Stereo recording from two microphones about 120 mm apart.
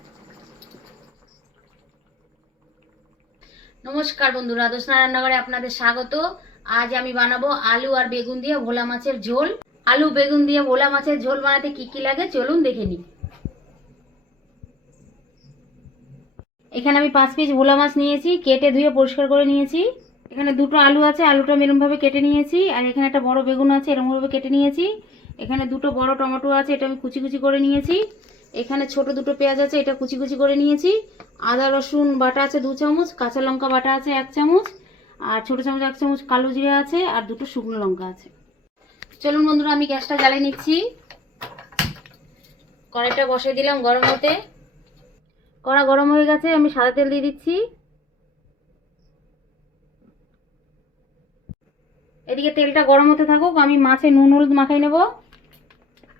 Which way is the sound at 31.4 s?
40° left (ahead or behind).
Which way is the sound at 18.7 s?
55° left (ahead or behind).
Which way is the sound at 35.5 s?
35° left (ahead or behind).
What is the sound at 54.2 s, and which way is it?
A woman's voice, 50° left (ahead or behind).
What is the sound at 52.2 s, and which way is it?
A woman's voice, 85° left.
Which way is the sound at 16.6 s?
50° left (ahead or behind).